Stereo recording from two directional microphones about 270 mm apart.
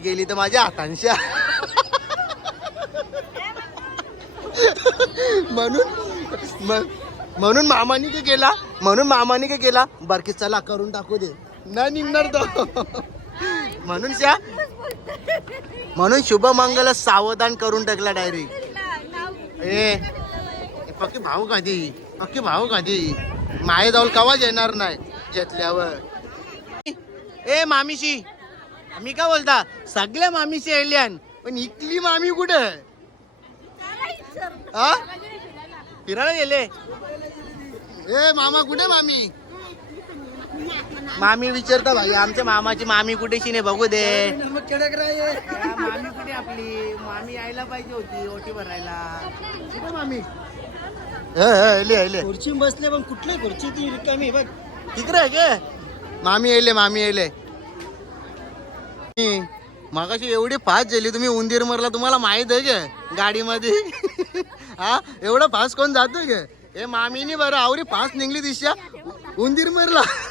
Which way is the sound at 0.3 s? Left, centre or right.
Centre.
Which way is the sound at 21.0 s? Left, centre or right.
Centre.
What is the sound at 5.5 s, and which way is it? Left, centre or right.
Speech, centre.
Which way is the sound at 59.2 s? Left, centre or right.
Centre.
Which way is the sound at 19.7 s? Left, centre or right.
Centre.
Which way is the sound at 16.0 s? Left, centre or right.
Centre.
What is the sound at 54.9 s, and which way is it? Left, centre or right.
Speech, centre.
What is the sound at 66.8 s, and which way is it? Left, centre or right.
Speech, centre.